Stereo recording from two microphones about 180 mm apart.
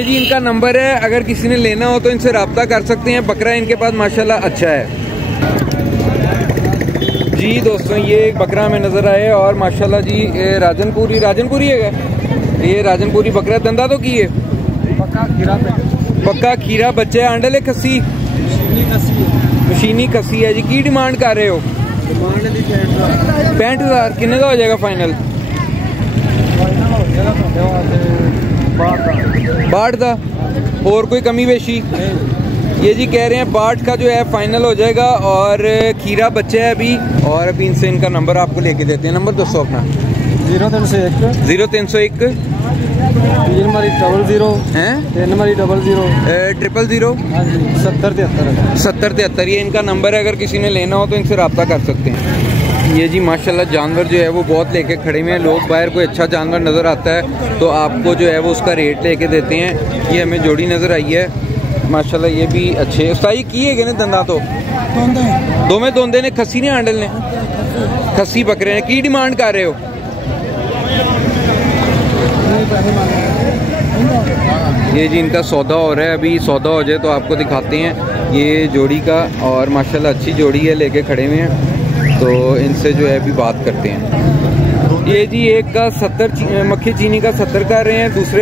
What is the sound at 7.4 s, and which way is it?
A man's voice, centre (ahead or behind).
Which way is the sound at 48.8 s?
20° left (ahead or behind).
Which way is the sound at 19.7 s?
10° left (ahead or behind).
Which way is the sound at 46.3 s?
20° left (ahead or behind).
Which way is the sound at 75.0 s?
5° left (ahead or behind).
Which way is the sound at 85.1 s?
5° left (ahead or behind).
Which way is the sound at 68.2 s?
5° left (ahead or behind).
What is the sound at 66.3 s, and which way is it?
Speech, 10° left (ahead or behind).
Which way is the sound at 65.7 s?
Centre (ahead or behind).